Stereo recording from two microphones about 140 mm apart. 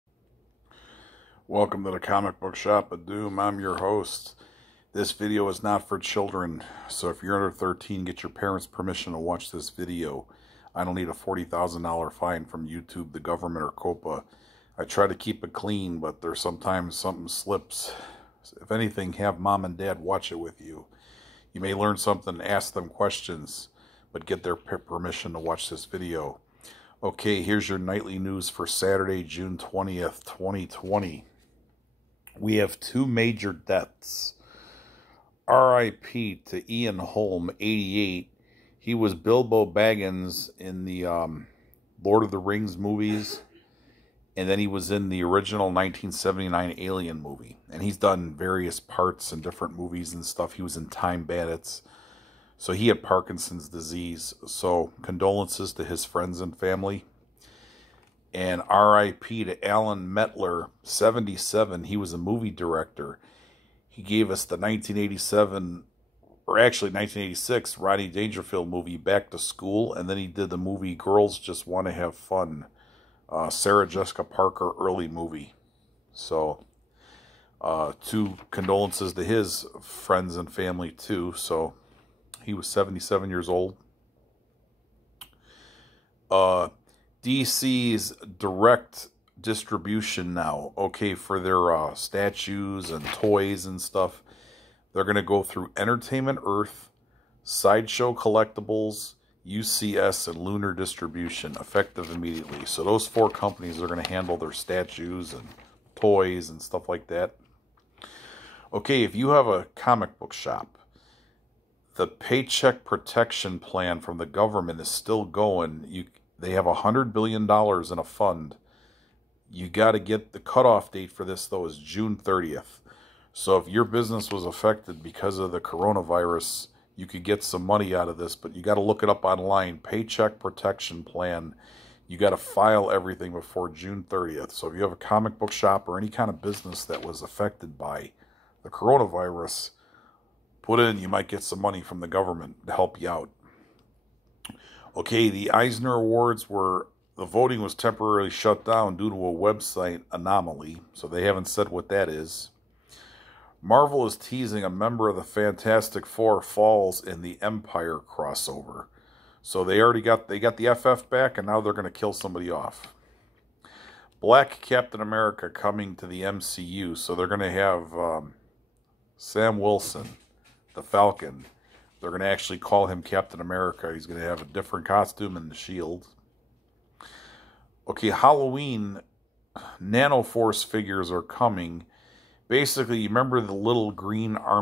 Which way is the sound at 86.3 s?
Centre (ahead or behind).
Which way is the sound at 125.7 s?
20° left (ahead or behind).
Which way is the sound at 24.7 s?
25° left (ahead or behind).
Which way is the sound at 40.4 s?
10° right (ahead or behind).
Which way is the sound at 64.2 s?
5° left (ahead or behind).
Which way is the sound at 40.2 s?
10° left (ahead or behind).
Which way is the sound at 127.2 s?
Centre (ahead or behind).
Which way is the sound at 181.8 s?
40° left (ahead or behind).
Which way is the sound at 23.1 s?
Centre (ahead or behind).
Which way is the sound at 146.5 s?
20° left (ahead or behind).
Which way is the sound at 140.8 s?
Centre (ahead or behind).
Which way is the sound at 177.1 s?
45° left (ahead or behind).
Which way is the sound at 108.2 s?
60° left (ahead or behind).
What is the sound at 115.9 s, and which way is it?
Speech, centre (ahead or behind).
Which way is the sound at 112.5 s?
Centre (ahead or behind).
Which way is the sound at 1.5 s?
10° left (ahead or behind).